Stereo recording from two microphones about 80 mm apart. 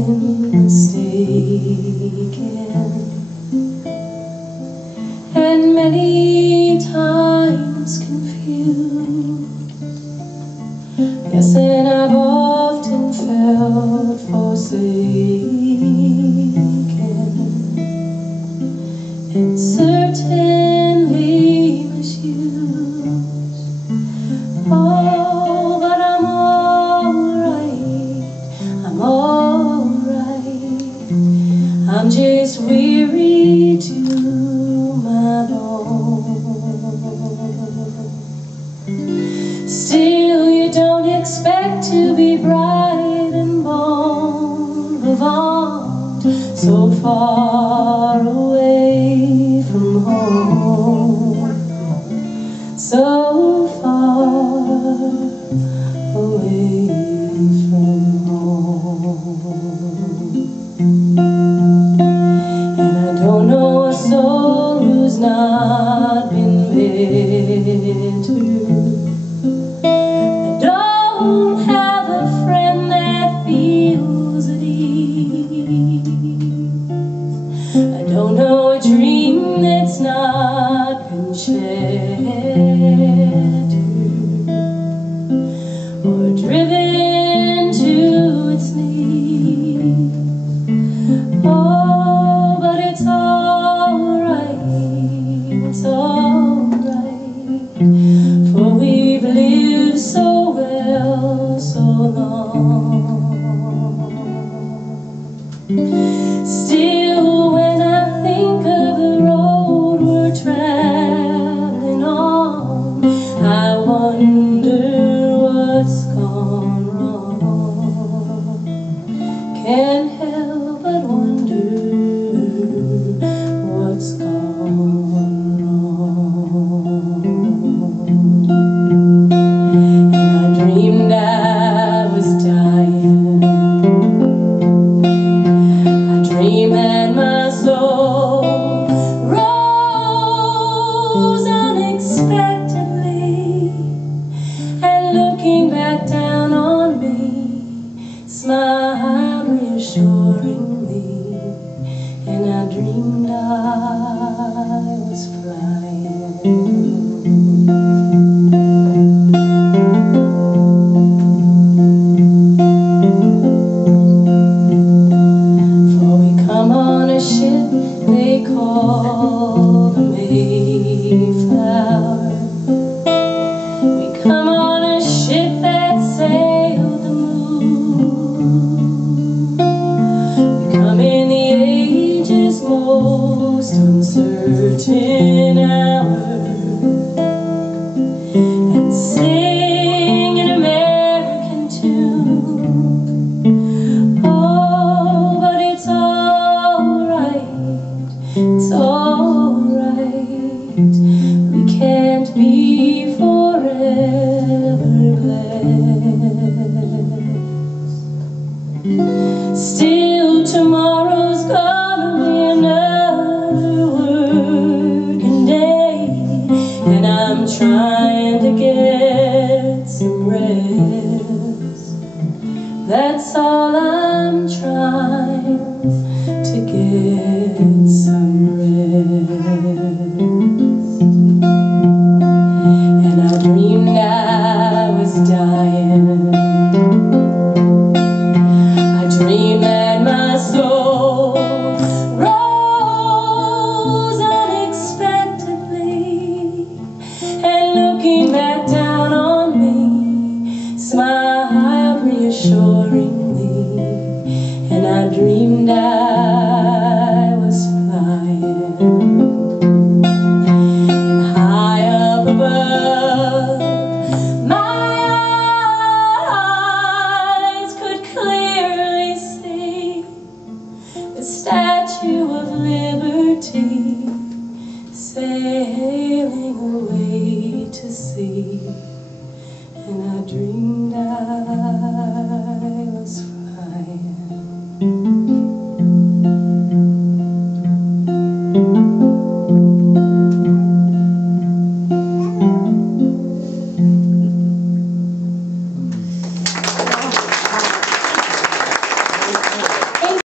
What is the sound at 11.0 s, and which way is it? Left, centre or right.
Music, centre.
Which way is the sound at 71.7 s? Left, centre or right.
Left.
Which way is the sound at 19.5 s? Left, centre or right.
Centre.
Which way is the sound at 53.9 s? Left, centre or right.
Centre.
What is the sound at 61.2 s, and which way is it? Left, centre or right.
Music, centre.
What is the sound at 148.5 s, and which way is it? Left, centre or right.
Music, centre.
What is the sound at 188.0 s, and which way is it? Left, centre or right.
Music, centre.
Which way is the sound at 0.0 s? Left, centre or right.
Centre.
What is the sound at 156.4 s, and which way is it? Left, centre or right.
Music, centre.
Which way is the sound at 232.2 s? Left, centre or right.
Left.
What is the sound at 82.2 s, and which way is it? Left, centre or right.
Music, centre.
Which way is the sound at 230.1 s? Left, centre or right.
Centre.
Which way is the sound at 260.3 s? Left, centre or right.
Left.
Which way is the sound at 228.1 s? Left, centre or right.
Left.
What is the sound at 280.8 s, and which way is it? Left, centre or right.
Music, centre.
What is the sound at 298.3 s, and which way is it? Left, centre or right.
Applause, left.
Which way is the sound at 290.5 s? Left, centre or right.
Left.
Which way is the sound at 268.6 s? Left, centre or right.
Centre.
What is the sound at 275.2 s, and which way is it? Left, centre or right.
Music, centre.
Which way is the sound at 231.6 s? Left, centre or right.
Left.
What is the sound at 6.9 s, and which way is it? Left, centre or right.
Music, centre.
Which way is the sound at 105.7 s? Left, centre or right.
Centre.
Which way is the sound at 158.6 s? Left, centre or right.
Left.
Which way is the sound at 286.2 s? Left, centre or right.
Left.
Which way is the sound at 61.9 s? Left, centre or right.
Centre.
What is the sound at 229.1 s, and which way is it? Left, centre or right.
Humming, centre.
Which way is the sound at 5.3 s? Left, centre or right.
Centre.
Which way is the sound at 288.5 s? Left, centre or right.
Centre.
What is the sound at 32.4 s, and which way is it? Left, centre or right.
Female singing, centre.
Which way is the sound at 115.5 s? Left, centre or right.
Centre.